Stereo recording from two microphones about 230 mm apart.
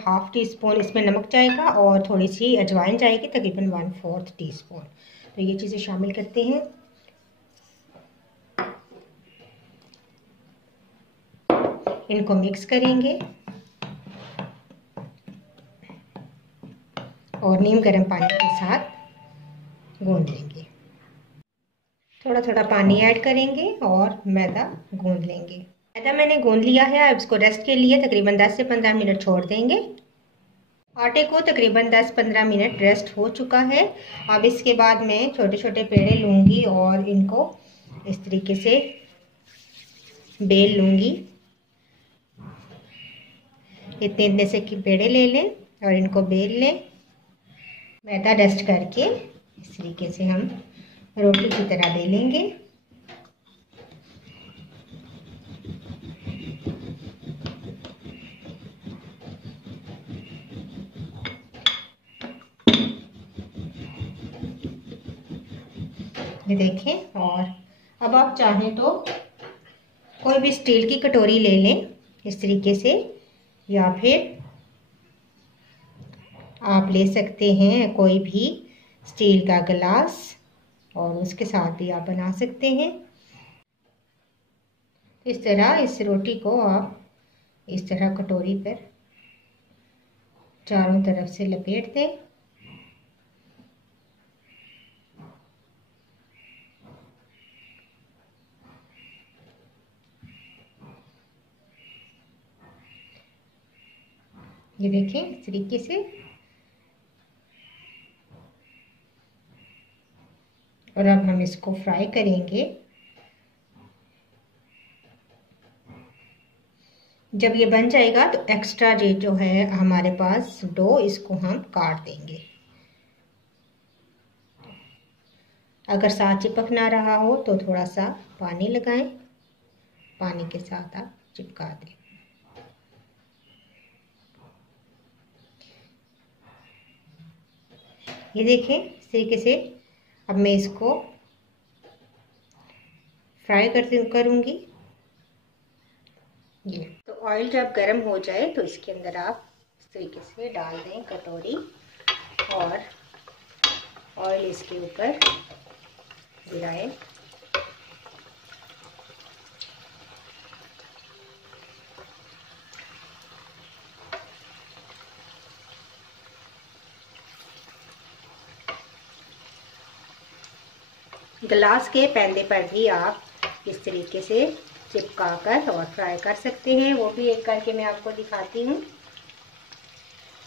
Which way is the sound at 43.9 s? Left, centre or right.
Left.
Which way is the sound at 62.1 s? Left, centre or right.
Centre.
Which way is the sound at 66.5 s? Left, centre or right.
Left.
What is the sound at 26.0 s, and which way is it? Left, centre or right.
A woman's voice, right.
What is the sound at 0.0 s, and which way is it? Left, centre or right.
Speech, left.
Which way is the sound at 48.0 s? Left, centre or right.
Left.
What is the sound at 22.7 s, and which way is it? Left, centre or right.
A woman's voice, right.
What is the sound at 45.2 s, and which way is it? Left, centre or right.
A woman's voice, left.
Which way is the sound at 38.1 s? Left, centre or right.
Left.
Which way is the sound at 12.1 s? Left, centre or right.
Left.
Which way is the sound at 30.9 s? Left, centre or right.
Left.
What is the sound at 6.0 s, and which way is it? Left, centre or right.
Speech, left.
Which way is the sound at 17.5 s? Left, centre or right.
Left.